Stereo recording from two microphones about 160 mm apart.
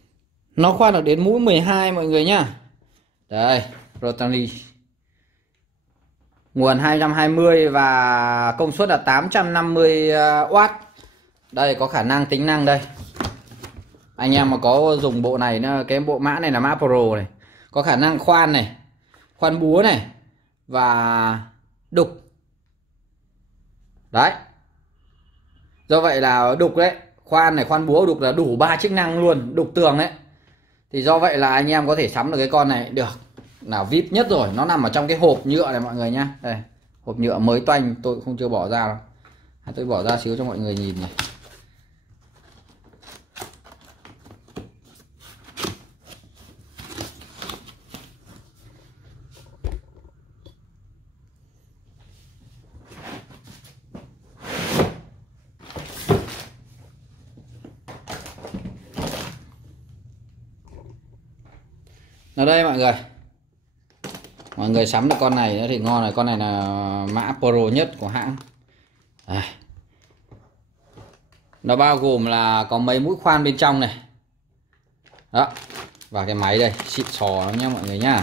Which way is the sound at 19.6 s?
30° right (ahead or behind).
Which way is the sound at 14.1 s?
25° right (ahead or behind).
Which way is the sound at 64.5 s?
40° right (ahead or behind).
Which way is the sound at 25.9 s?
20° right (ahead or behind).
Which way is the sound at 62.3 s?
50° right (ahead or behind).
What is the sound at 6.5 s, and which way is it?
Speech, 15° right (ahead or behind).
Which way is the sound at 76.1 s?
35° right (ahead or behind).